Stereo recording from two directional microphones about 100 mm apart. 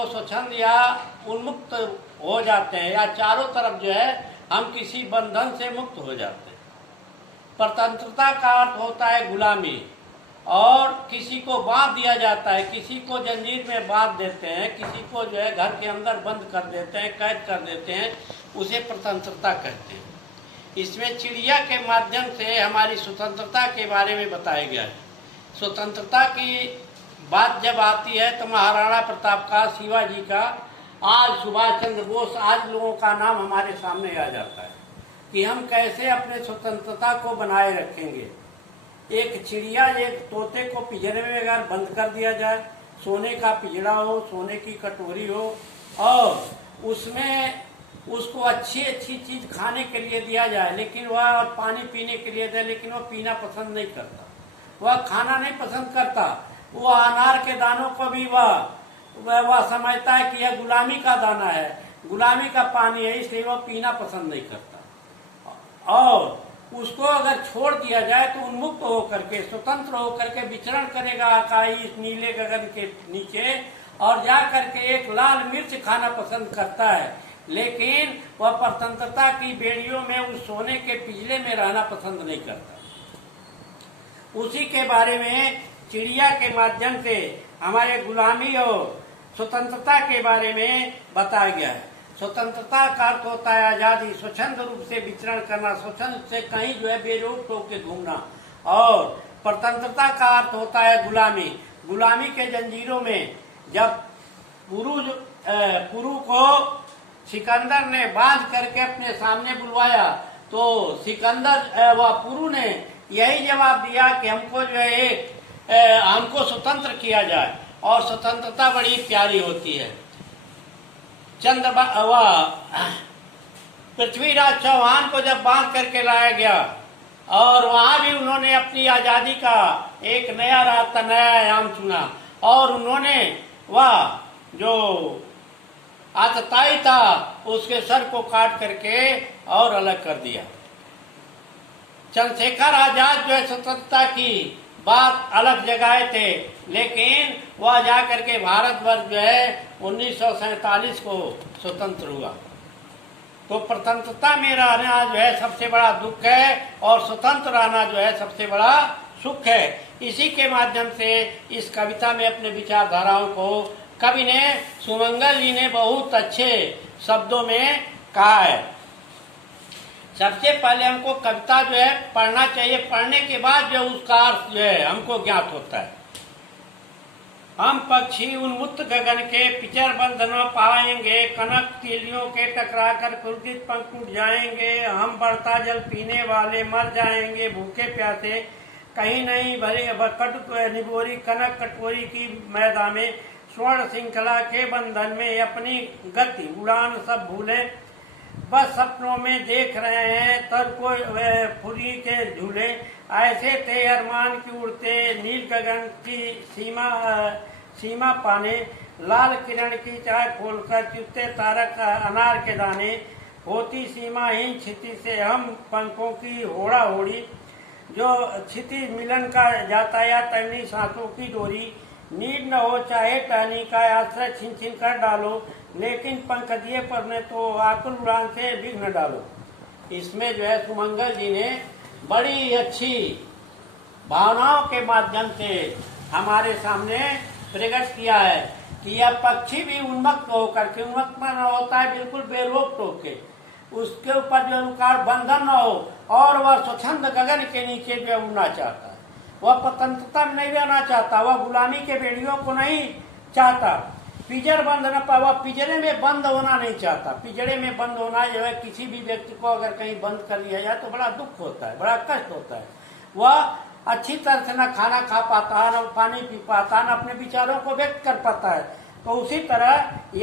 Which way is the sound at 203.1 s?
35° right (ahead or behind).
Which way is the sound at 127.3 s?
45° right (ahead or behind).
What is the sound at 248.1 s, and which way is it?
A man's voice, 35° right (ahead or behind).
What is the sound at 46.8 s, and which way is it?
Speech, 40° right (ahead or behind).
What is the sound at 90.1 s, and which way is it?
Speech, 40° right (ahead or behind).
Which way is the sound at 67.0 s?
35° right (ahead or behind).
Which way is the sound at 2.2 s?
60° right (ahead or behind).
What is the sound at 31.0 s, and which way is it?
A man's voice, 50° right (ahead or behind).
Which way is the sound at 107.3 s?
15° right (ahead or behind).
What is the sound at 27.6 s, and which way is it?
Speech, 25° right (ahead or behind).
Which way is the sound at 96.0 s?
40° right (ahead or behind).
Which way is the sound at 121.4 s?
40° right (ahead or behind).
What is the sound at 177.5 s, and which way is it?
Speech, 35° right (ahead or behind).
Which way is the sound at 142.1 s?
40° right (ahead or behind).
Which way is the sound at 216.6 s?
40° right (ahead or behind).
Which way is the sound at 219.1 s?
35° right (ahead or behind).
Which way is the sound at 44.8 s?
40° right (ahead or behind).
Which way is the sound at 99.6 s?
30° right (ahead or behind).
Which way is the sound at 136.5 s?
40° right (ahead or behind).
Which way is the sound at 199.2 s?
35° right (ahead or behind).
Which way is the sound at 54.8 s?
40° right (ahead or behind).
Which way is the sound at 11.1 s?
55° right (ahead or behind).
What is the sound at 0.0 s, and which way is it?
Speech, 65° right (ahead or behind).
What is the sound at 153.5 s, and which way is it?
A man's voice, 35° right (ahead or behind).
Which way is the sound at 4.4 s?
65° right (ahead or behind).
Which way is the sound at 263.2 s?
35° right (ahead or behind).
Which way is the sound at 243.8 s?
30° right (ahead or behind).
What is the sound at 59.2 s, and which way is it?
Speech, 35° right (ahead or behind).